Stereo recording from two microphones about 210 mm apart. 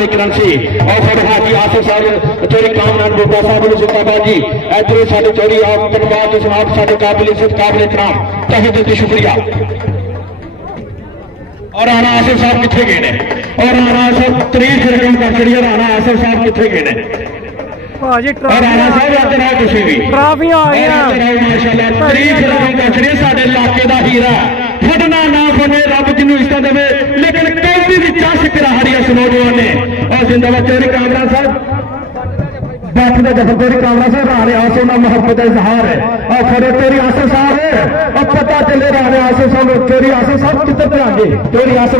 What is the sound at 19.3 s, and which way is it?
A man's voice, 40° right (ahead or behind).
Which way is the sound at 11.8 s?
30° right (ahead or behind).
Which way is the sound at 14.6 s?
45° right (ahead or behind).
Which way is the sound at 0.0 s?
25° right (ahead or behind).